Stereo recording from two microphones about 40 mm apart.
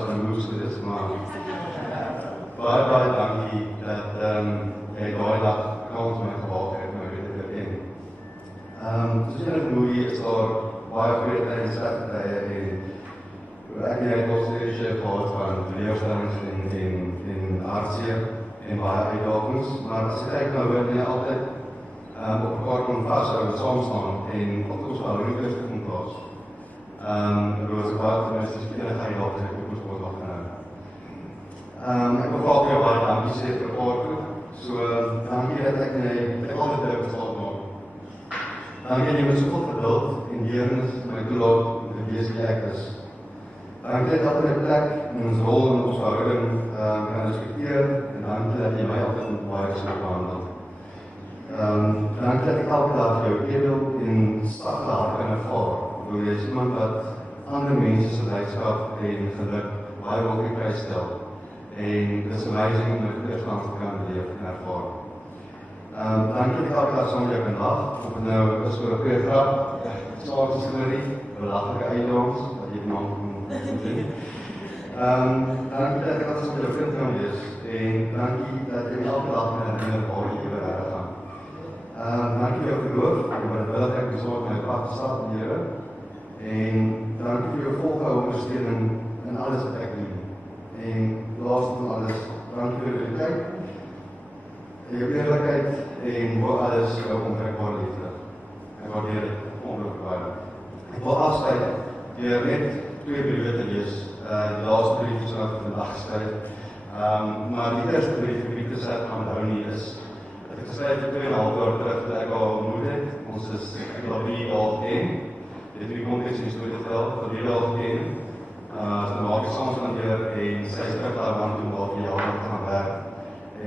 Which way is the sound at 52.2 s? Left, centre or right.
Left.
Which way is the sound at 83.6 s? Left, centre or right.
Left.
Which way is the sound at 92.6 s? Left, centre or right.
Left.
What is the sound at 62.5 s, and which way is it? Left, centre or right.
A man's voice, left.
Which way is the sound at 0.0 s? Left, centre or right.
Left.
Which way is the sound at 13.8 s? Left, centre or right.
Left.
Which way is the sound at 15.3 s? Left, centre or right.
Left.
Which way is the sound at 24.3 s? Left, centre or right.
Centre.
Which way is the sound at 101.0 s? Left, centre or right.
Left.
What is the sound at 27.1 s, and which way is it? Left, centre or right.
A man's voice, left.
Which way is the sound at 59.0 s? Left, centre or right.
Centre.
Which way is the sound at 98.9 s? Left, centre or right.
Left.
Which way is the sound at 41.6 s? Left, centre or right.
Left.